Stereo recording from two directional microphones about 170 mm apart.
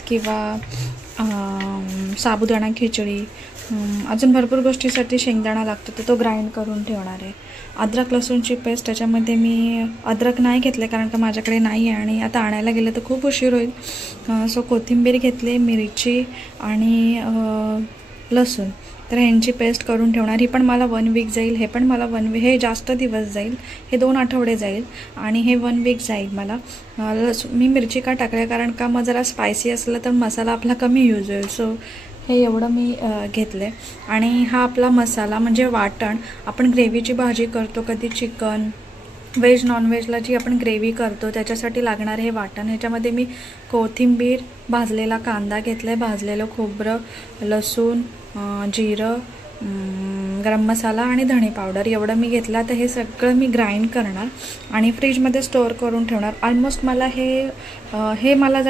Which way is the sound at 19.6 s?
Centre (ahead or behind).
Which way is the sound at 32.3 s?
20° left (ahead or behind).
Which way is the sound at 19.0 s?
Centre (ahead or behind).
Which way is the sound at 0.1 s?
Centre (ahead or behind).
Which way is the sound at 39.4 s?
5° right (ahead or behind).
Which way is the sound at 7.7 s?
Centre (ahead or behind).